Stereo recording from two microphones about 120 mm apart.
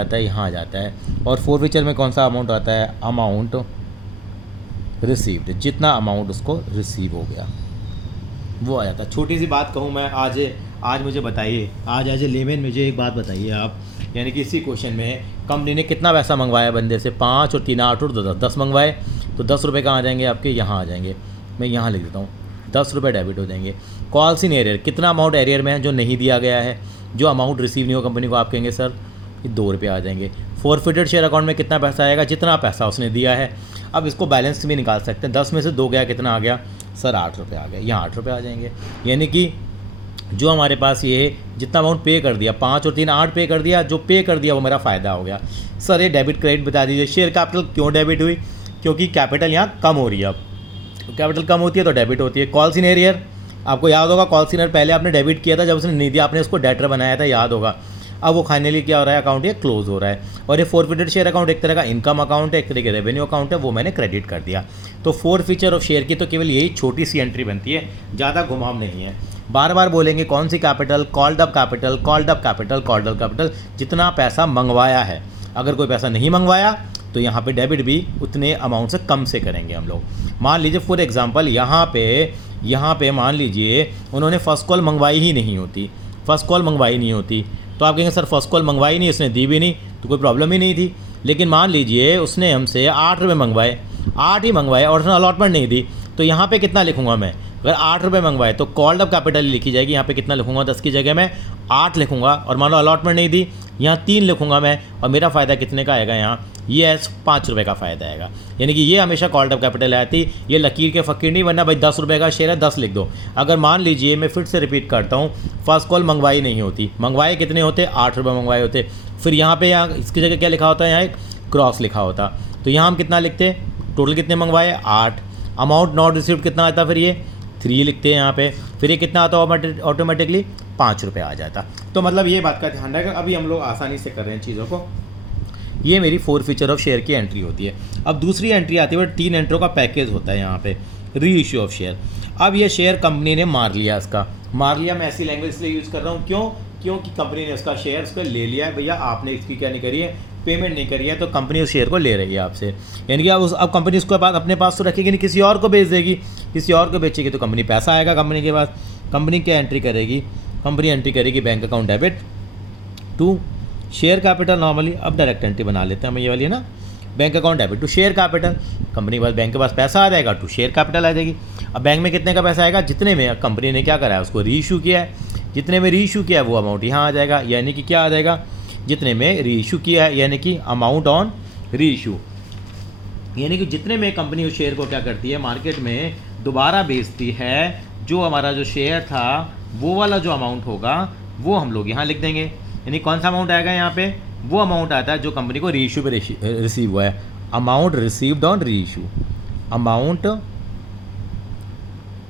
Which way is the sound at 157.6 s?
45° right (ahead or behind).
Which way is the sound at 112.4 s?
45° right (ahead or behind).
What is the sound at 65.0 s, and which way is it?
A man's voice, 40° right (ahead or behind).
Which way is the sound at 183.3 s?
20° left (ahead or behind).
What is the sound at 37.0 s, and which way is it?
Speech, 50° right (ahead or behind).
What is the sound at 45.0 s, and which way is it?
A man's voice, 45° right (ahead or behind).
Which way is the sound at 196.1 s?
40° right (ahead or behind).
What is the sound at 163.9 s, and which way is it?
Speech, 55° right (ahead or behind).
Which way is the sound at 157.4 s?
30° right (ahead or behind).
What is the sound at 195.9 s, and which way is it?
Speech, 20° right (ahead or behind).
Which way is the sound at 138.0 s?
70° right (ahead or behind).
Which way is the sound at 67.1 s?
10° right (ahead or behind).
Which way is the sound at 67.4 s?
10° right (ahead or behind).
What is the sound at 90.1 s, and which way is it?
A man's voice, 40° right (ahead or behind).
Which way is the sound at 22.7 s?
40° right (ahead or behind).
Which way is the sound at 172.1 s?
35° right (ahead or behind).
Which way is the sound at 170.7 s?
5° left (ahead or behind).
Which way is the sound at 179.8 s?
35° right (ahead or behind).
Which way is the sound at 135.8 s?
35° right (ahead or behind).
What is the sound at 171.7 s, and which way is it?
A man's voice, 10° right (ahead or behind).